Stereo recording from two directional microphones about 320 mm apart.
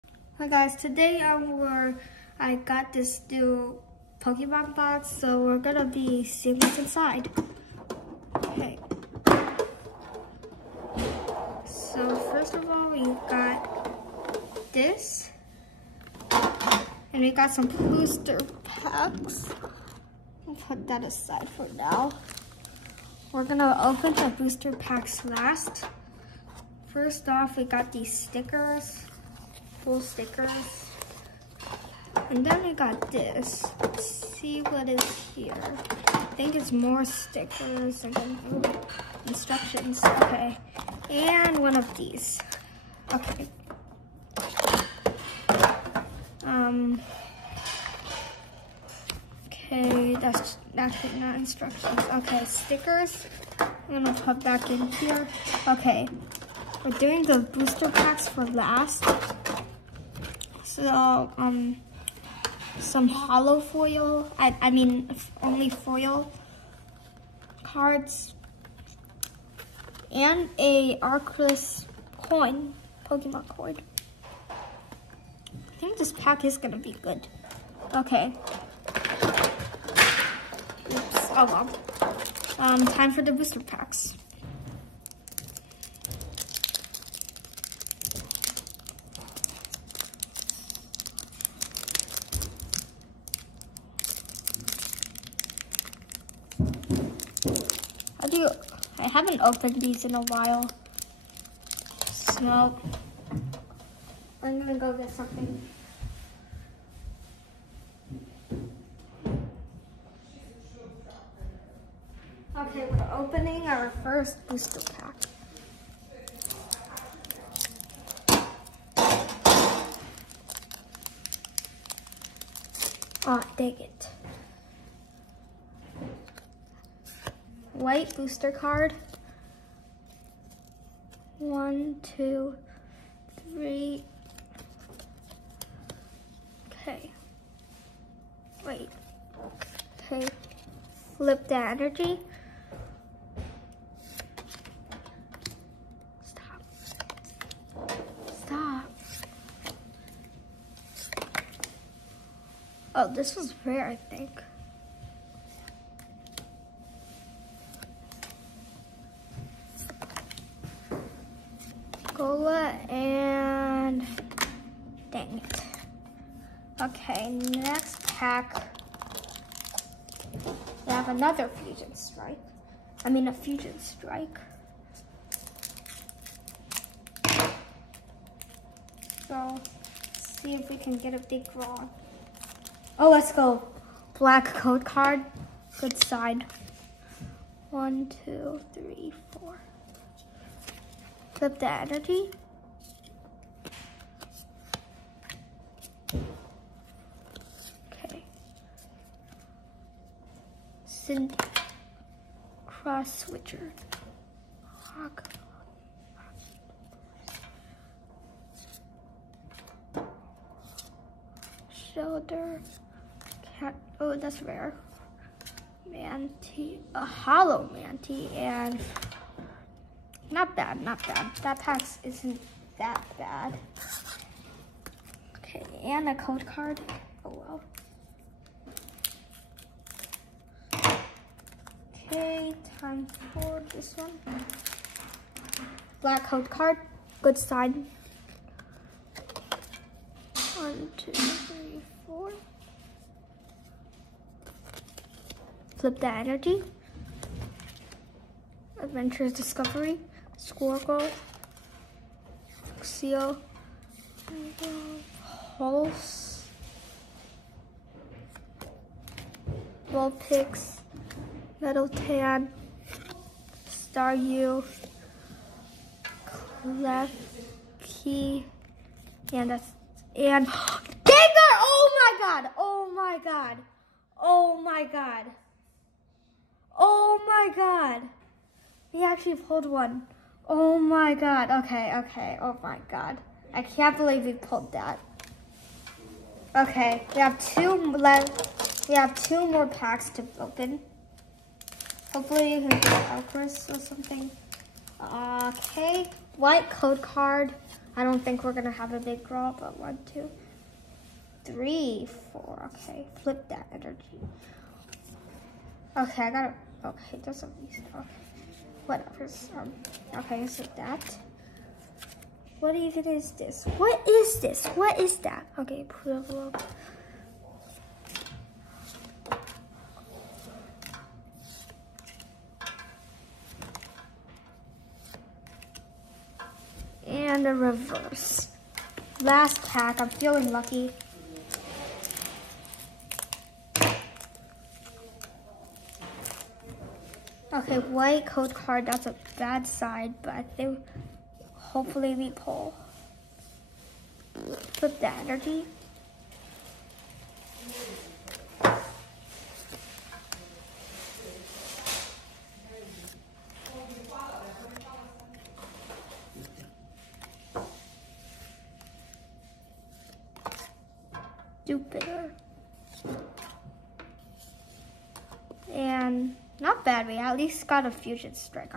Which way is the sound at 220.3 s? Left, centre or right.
Centre.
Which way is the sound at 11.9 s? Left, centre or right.
Left.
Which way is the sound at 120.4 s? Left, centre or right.
Centre.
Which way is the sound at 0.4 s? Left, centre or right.
Centre.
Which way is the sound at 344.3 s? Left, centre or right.
Centre.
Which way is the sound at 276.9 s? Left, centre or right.
Left.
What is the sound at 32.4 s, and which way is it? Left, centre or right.
Speech, left.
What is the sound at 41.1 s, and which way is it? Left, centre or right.
Speech, left.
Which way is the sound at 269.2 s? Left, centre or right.
Centre.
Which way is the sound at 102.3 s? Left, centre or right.
Left.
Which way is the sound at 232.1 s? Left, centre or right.
Centre.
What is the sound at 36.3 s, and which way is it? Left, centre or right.
Speech, left.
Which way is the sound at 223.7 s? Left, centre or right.
Centre.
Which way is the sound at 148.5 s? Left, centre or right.
Centre.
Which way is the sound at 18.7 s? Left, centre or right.
Centre.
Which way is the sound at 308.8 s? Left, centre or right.
Centre.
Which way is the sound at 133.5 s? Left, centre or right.
Centre.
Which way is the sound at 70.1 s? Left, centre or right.
Centre.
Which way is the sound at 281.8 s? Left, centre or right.
Centre.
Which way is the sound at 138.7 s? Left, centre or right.
Centre.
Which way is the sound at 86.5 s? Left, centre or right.
Centre.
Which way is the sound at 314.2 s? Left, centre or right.
Centre.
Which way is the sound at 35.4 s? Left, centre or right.
Left.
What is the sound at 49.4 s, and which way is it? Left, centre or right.
A woman's voice, left.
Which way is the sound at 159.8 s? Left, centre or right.
Centre.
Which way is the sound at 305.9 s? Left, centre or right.
Centre.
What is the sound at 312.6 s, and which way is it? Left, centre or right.
A woman's voice, centre.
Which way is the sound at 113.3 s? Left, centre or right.
Centre.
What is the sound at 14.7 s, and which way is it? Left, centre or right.
Speech, left.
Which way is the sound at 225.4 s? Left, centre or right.
Centre.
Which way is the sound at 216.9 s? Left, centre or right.
Centre.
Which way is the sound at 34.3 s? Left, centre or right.
Left.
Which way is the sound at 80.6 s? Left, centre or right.
Centre.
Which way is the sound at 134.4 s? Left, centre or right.
Centre.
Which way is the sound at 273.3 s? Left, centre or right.
Centre.